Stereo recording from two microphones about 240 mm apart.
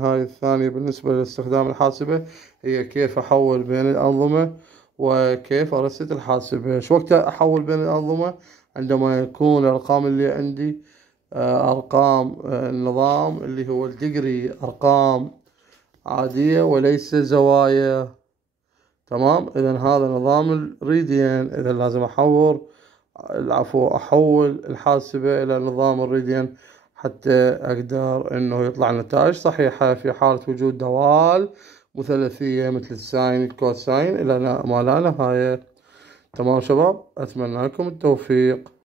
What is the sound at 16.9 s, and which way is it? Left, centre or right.
Speech, centre.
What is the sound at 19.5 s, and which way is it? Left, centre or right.
Speech, right.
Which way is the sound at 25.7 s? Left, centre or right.
Right.